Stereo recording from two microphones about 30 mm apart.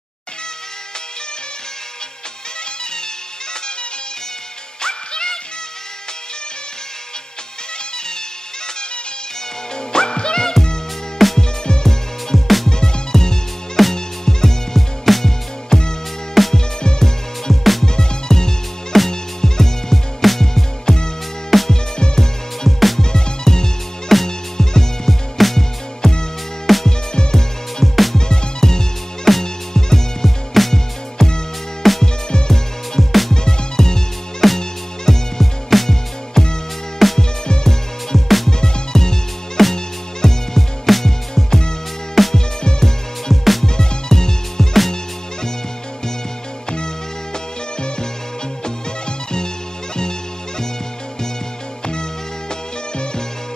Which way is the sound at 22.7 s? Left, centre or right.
Centre.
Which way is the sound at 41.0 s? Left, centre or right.
Left.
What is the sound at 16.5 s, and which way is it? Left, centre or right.
Music, left.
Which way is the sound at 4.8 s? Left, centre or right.
Left.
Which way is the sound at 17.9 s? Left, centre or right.
Left.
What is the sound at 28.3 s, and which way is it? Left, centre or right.
Music, centre.